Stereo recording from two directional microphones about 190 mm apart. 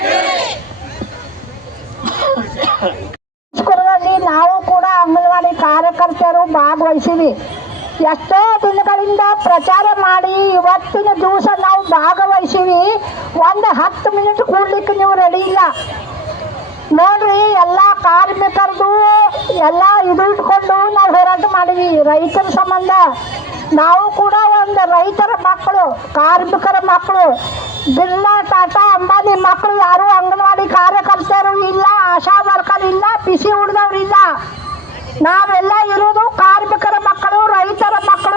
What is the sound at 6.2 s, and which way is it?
A woman's voice, 15° left (ahead or behind).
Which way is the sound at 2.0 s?
45° right (ahead or behind).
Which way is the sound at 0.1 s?
45° right (ahead or behind).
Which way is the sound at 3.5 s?
15° left (ahead or behind).